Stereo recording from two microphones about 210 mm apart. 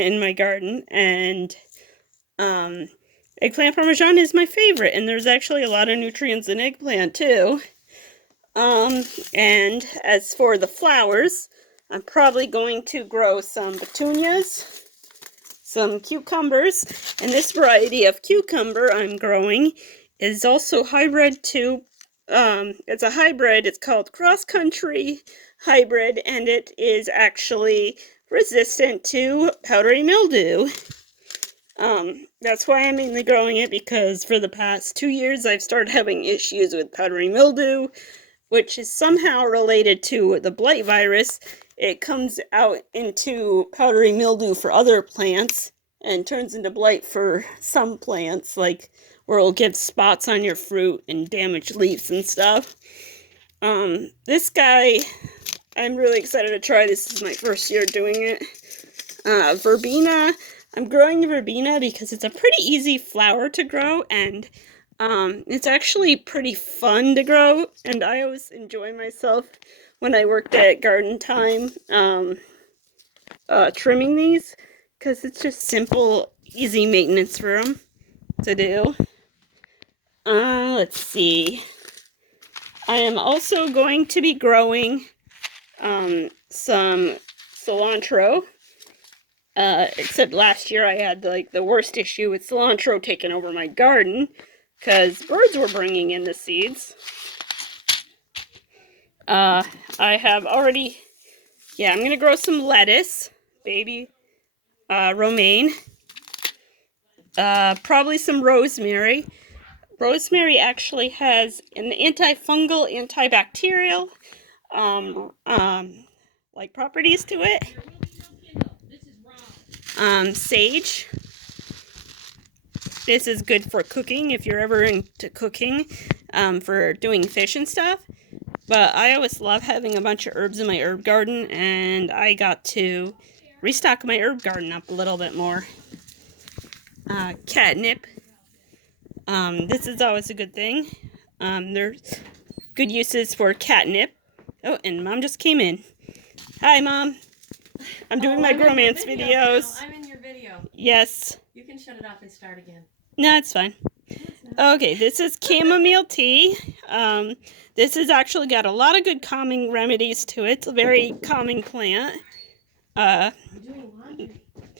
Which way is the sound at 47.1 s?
40° right (ahead or behind).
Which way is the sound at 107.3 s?
45° right (ahead or behind).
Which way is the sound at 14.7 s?
15° left (ahead or behind).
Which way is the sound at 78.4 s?
45° right (ahead or behind).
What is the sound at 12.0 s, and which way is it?
Speech, 90° right.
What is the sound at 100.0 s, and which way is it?
A woman's voice, 40° right (ahead or behind).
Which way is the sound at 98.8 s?
40° right (ahead or behind).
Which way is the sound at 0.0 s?
40° right (ahead or behind).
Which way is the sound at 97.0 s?
20° left (ahead or behind).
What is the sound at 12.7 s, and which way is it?
Speech, 10° right (ahead or behind).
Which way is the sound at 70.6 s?
45° right (ahead or behind).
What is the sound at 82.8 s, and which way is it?
Speech, 20° right (ahead or behind).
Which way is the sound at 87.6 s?
40° right (ahead or behind).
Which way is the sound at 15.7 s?
20° right (ahead or behind).